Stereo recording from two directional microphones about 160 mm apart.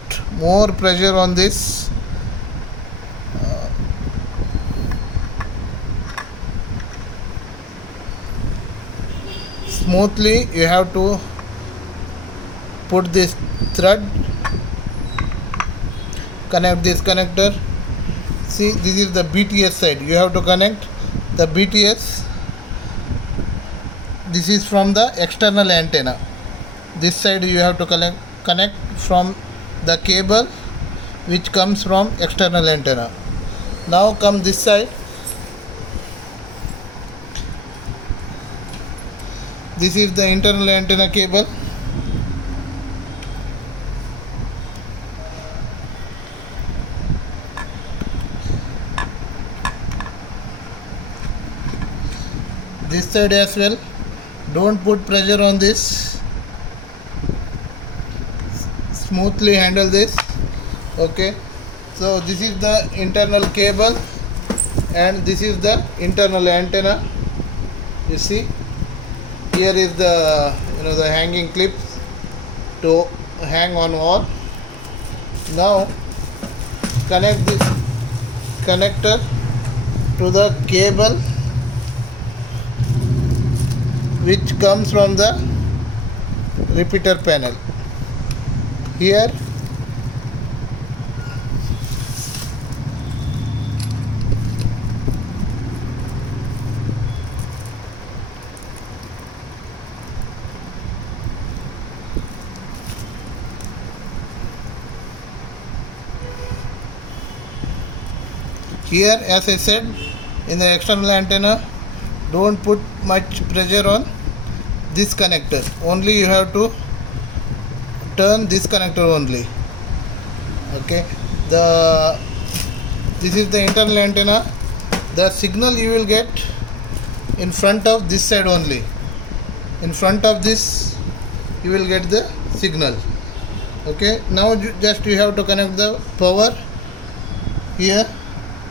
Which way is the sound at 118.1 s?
50° left (ahead or behind).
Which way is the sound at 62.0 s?
60° left (ahead or behind).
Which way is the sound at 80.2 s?
45° left (ahead or behind).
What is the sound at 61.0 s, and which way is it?
Speech, 90° left.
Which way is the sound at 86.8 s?
45° left (ahead or behind).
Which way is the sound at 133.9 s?
90° left.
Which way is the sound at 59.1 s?
70° left (ahead or behind).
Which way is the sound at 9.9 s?
30° left (ahead or behind).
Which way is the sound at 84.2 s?
50° left (ahead or behind).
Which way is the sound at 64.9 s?
75° left (ahead or behind).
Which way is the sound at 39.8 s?
50° left (ahead or behind).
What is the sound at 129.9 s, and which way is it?
Speech, 55° left (ahead or behind).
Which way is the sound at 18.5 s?
45° left (ahead or behind).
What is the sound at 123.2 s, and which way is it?
Speech, 55° left (ahead or behind).